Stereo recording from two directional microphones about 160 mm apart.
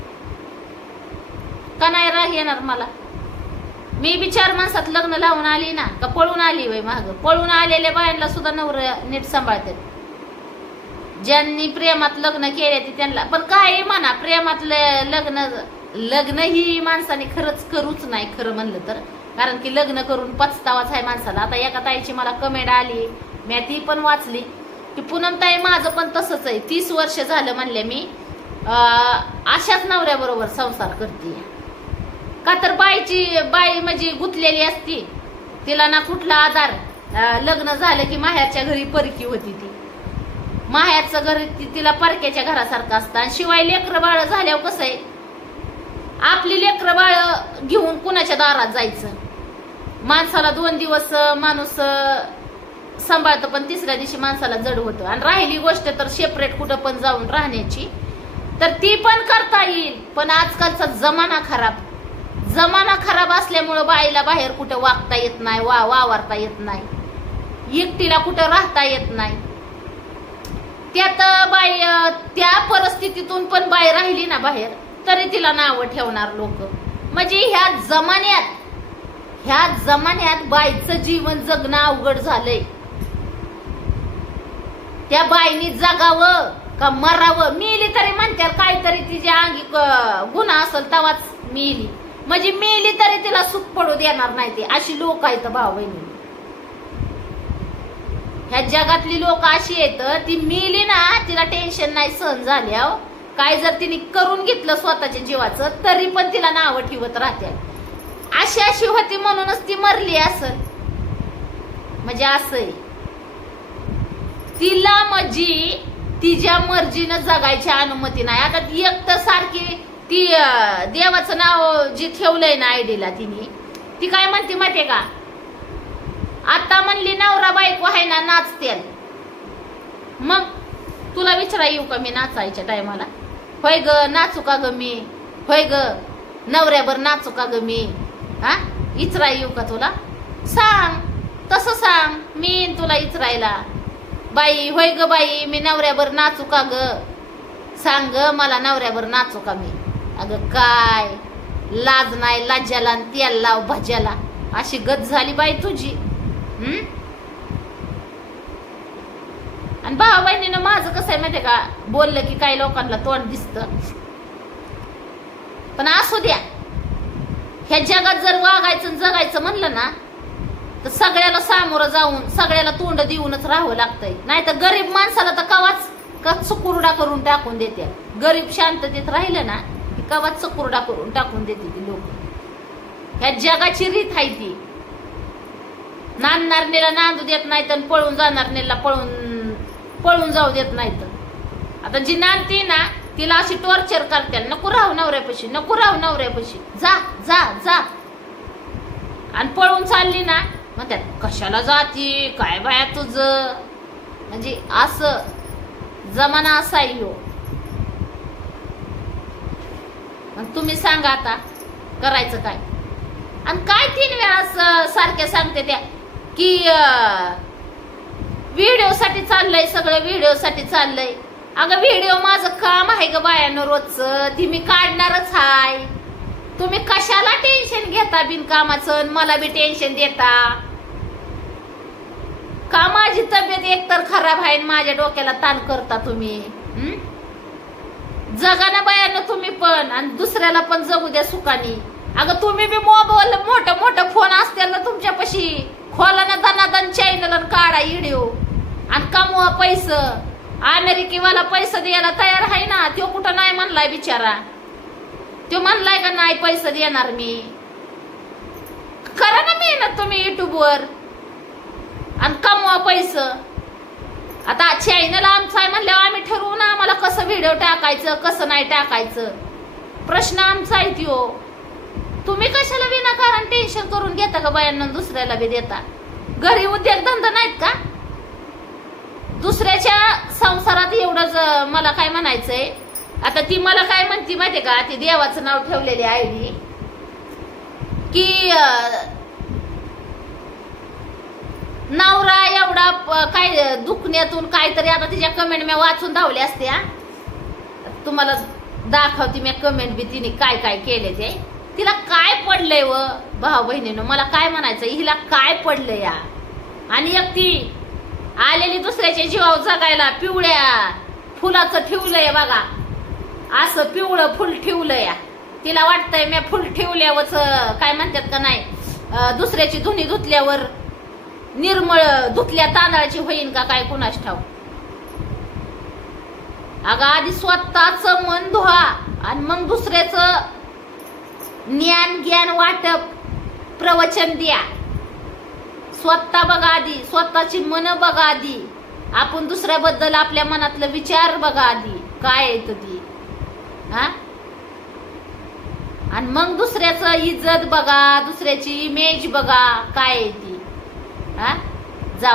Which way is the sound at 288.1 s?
5° left (ahead or behind).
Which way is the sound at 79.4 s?
10° left (ahead or behind).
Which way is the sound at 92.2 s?
5° left (ahead or behind).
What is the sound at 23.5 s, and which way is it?
A woman's voice, 10° left (ahead or behind).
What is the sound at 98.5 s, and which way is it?
A woman's voice, 10° left (ahead or behind).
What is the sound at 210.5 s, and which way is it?
A woman's voice, 5° left (ahead or behind).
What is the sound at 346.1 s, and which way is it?
A woman's voice, 5° left (ahead or behind).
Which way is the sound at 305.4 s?
10° left (ahead or behind).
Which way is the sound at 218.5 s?
5° left (ahead or behind).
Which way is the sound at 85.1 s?
5° left (ahead or behind).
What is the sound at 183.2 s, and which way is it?
A woman's voice, 5° left (ahead or behind).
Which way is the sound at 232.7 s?
5° left (ahead or behind).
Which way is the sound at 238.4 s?
5° left (ahead or behind).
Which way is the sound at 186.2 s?
5° left (ahead or behind).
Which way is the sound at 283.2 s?
Centre (ahead or behind).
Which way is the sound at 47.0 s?
5° left (ahead or behind).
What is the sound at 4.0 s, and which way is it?
A woman's voice, 5° left (ahead or behind).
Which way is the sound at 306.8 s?
10° left (ahead or behind).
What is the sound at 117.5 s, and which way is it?
A woman's voice, 10° left (ahead or behind).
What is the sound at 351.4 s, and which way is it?
A woman's voice, 10° left (ahead or behind).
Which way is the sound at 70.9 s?
5° left (ahead or behind).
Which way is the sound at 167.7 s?
5° left (ahead or behind).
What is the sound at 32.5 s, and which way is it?
A woman's voice, 5° left (ahead or behind).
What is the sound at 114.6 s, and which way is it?
A woman's voice, 5° left (ahead or behind).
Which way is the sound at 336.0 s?
5° left (ahead or behind).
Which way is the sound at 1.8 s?
5° left (ahead or behind).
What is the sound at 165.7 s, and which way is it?
A woman's voice, 5° left (ahead or behind).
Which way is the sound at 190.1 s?
5° left (ahead or behind).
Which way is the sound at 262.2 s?
5° left (ahead or behind).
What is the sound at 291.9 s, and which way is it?
A woman's voice, centre (ahead or behind).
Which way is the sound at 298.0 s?
10° left (ahead or behind).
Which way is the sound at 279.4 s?
5° left (ahead or behind).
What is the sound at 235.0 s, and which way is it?
A woman's voice, 10° left (ahead or behind).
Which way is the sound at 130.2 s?
5° left (ahead or behind).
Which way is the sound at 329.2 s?
5° left (ahead or behind).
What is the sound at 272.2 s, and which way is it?
A woman's voice, 5° left (ahead or behind).